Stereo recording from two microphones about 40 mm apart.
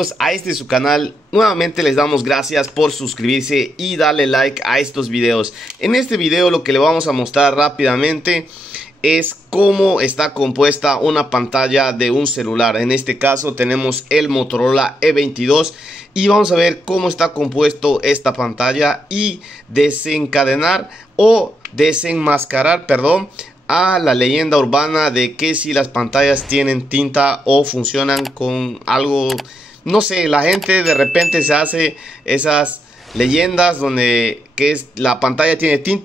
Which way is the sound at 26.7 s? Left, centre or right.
Right.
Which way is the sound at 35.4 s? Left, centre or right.
Right.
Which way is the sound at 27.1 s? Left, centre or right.
Right.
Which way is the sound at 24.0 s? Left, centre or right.
Centre.